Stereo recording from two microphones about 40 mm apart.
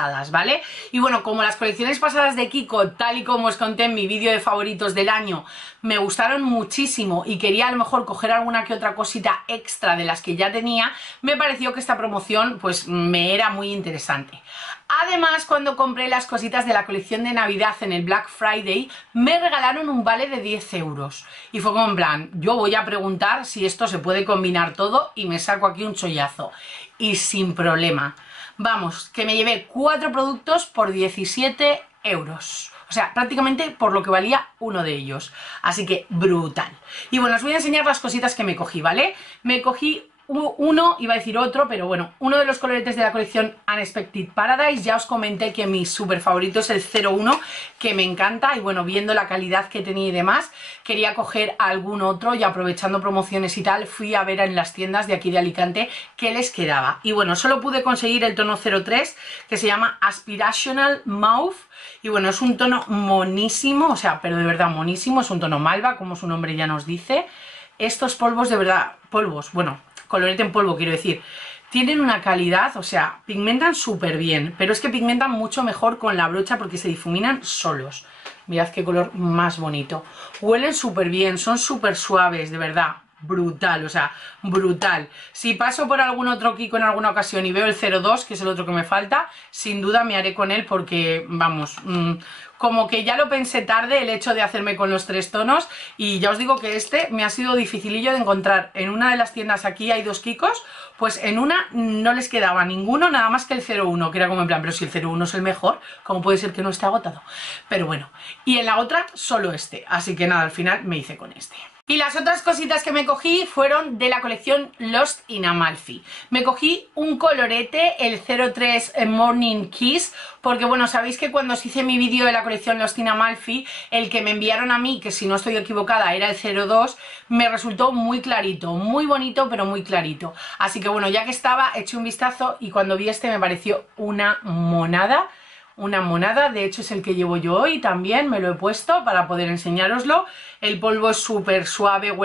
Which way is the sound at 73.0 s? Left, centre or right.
Centre.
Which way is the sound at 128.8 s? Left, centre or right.
Centre.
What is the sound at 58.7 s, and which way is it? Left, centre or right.
Speech, centre.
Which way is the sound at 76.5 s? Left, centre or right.
Centre.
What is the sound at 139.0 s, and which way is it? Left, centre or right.
Speech, centre.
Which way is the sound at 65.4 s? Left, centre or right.
Centre.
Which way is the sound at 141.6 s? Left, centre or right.
Right.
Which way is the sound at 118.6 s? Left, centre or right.
Right.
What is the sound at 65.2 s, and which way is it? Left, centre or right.
Speech, right.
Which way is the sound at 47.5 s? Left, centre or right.
Centre.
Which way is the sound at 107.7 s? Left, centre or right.
Centre.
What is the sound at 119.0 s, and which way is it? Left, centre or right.
Speech, centre.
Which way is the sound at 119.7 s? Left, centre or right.
Right.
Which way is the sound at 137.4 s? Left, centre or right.
Centre.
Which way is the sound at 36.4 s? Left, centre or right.
Centre.